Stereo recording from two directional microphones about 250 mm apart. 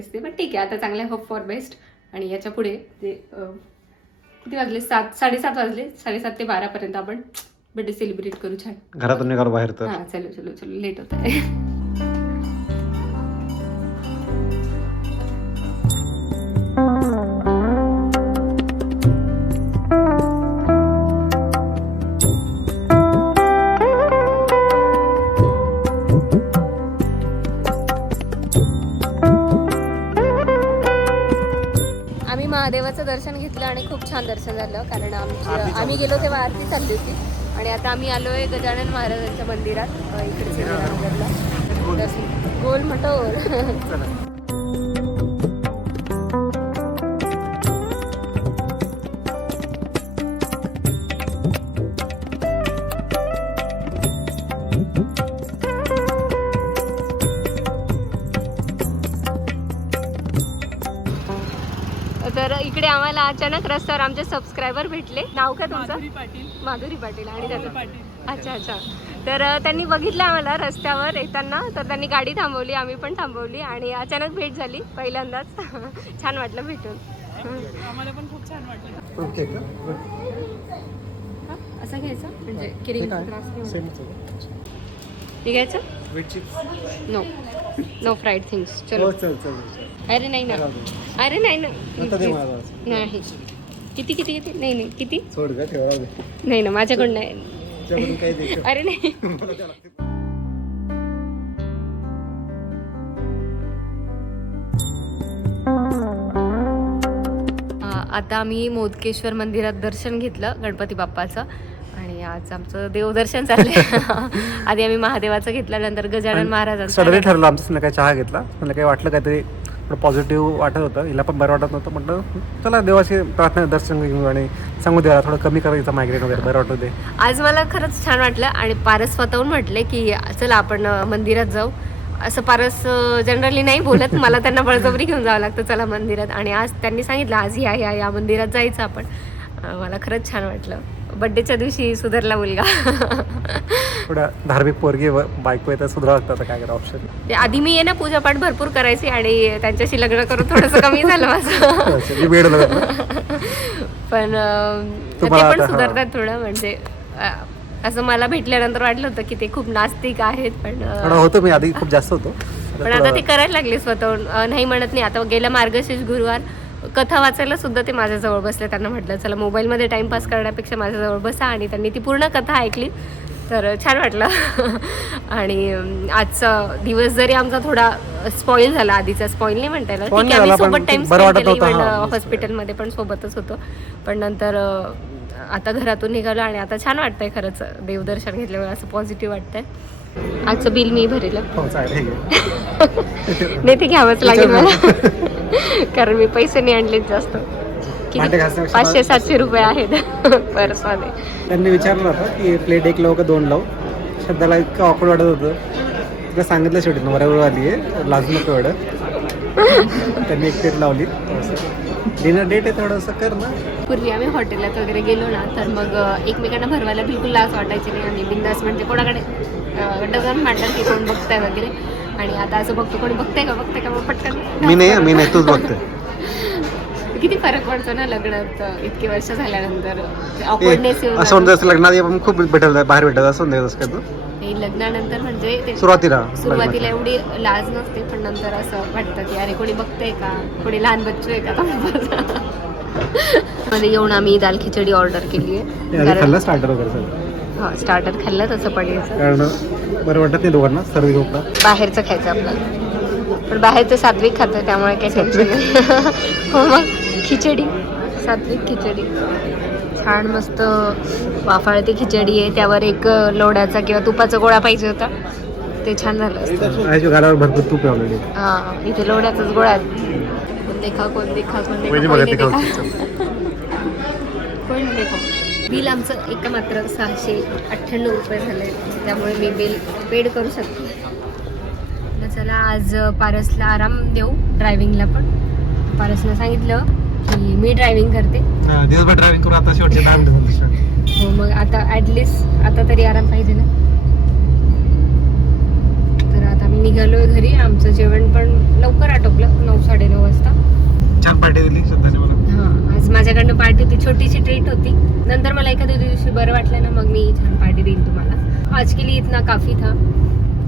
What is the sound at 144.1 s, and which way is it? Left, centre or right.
Speech, centre.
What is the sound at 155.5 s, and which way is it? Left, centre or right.
A woman's voice, centre.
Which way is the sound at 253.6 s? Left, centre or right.
Centre.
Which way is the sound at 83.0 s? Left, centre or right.
Right.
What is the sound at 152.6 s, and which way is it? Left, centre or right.
A woman's voice, centre.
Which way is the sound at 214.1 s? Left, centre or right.
Centre.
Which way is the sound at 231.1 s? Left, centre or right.
Centre.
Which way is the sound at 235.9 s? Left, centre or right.
Centre.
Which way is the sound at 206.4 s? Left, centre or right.
Centre.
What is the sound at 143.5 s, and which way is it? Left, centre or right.
Gasp, centre.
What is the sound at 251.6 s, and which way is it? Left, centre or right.
A woman's voice, centre.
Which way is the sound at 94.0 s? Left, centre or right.
Centre.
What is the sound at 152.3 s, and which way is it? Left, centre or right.
Speech, centre.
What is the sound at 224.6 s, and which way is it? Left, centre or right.
A man's voice, centre.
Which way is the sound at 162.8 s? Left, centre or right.
Centre.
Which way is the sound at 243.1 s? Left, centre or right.
Centre.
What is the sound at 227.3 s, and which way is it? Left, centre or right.
A woman's voice, centre.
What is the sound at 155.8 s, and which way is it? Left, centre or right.
A woman's voice, centre.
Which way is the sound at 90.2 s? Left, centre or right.
Centre.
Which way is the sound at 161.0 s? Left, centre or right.
Centre.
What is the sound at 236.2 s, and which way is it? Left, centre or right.
A woman's voice, centre.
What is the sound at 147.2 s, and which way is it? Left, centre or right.
A woman's voice, centre.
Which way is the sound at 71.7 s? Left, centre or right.
Centre.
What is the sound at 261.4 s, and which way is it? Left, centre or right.
A woman's voice, centre.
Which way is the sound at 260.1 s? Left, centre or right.
Centre.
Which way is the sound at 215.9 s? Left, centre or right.
Centre.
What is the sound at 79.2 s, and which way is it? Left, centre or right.
A woman's voice, right.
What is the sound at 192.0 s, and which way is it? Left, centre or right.
A woman's voice, centre.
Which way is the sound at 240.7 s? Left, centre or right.
Centre.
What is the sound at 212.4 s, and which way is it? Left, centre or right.
A woman's voice, centre.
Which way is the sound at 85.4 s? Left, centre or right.
Centre.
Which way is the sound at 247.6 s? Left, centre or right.
Centre.